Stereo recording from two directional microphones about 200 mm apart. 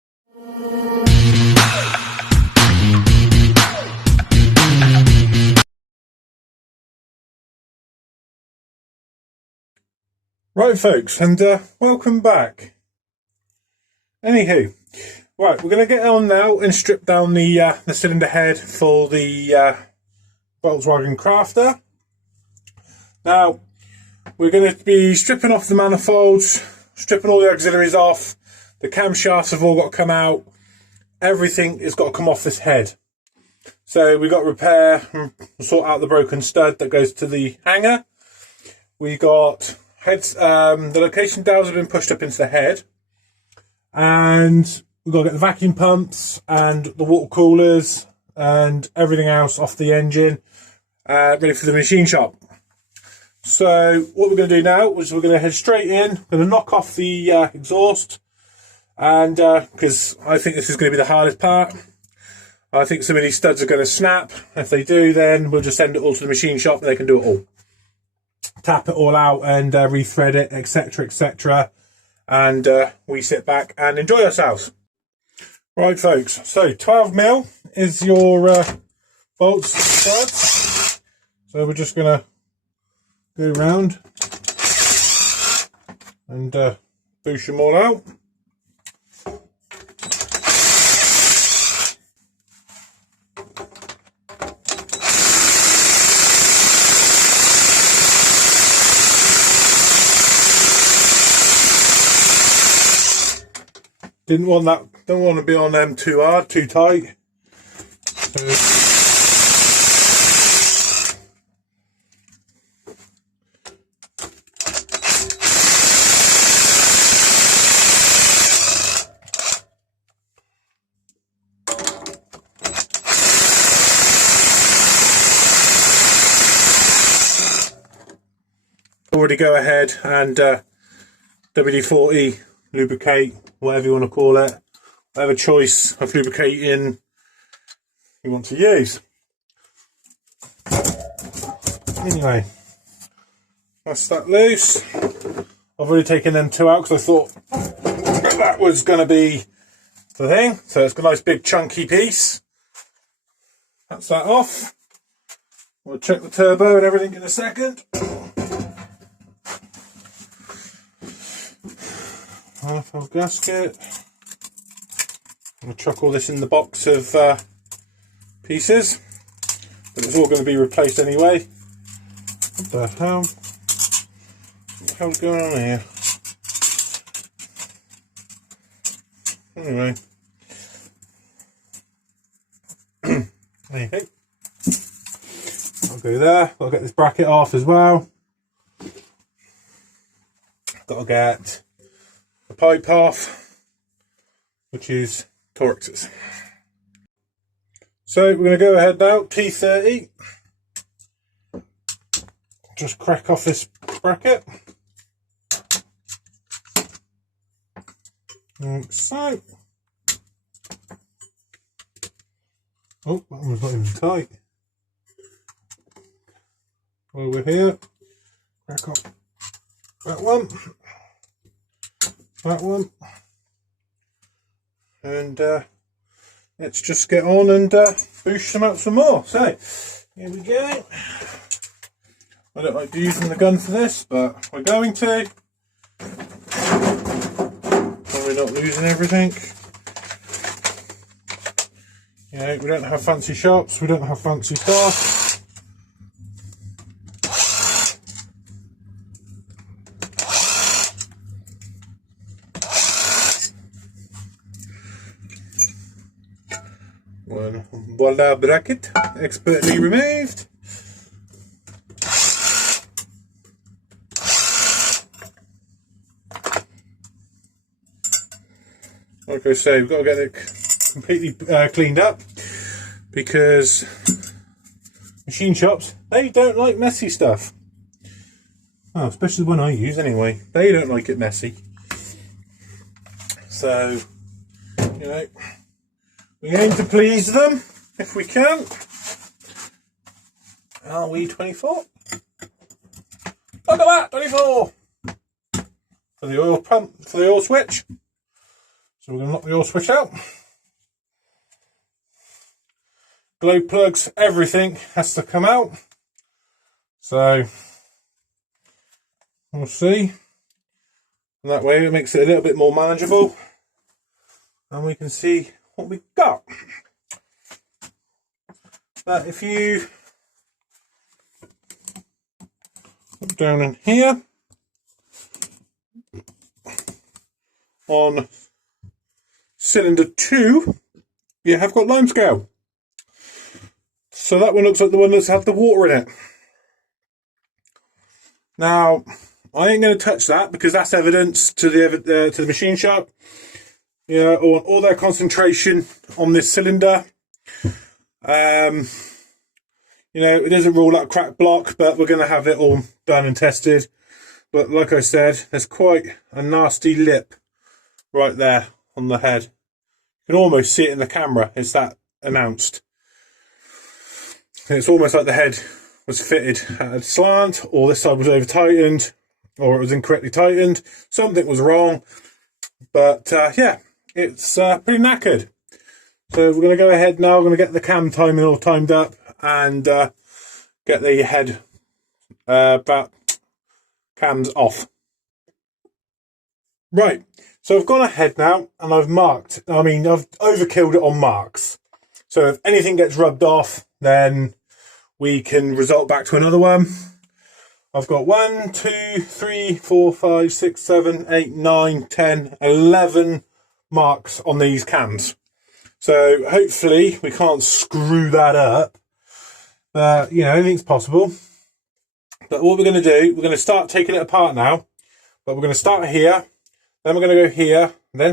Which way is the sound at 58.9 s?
35° right (ahead or behind).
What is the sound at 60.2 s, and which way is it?
Speech, 55° right (ahead or behind).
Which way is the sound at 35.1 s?
45° right (ahead or behind).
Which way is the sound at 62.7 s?
60° right (ahead or behind).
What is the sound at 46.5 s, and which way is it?
Speech, 40° right (ahead or behind).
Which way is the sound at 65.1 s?
45° right (ahead or behind).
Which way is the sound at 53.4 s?
60° right (ahead or behind).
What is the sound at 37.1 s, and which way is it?
Speech, 45° right (ahead or behind).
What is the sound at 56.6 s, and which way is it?
Speech, 35° right (ahead or behind).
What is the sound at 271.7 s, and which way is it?
Speech, 40° right (ahead or behind).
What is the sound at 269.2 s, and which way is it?
Speech, 60° right (ahead or behind).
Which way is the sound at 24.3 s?
35° right (ahead or behind).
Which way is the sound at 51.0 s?
60° right (ahead or behind).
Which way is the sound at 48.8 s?
40° right (ahead or behind).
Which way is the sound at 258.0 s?
60° right (ahead or behind).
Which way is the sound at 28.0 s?
55° right (ahead or behind).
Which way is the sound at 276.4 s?
40° right (ahead or behind).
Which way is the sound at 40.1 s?
55° right (ahead or behind).